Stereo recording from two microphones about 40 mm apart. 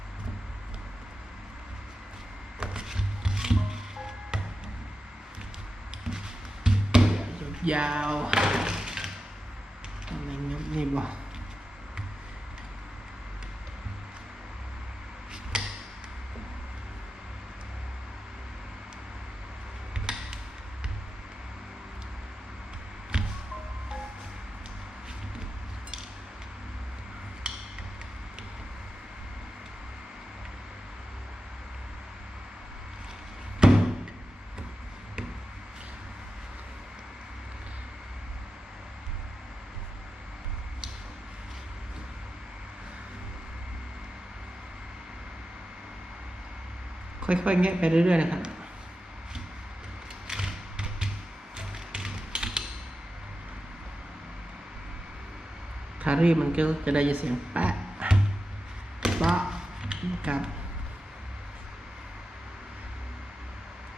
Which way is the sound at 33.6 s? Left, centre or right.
Centre.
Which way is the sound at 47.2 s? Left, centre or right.
Right.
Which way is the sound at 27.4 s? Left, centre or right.
Right.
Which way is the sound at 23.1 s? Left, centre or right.
Right.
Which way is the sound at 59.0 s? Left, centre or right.
Centre.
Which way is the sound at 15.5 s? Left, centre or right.
Right.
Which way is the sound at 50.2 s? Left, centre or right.
Centre.